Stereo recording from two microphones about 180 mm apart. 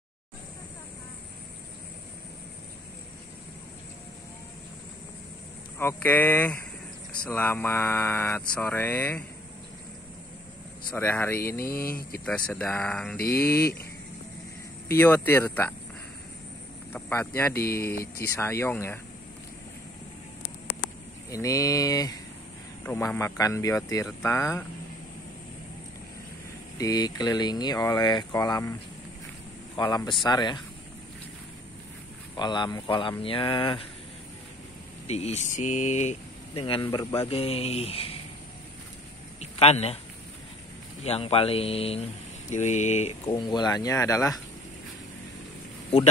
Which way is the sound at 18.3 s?
15° left (ahead or behind).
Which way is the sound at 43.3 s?
25° left (ahead or behind).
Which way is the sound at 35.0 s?
35° left (ahead or behind).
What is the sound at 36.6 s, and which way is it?
Speech, 30° left (ahead or behind).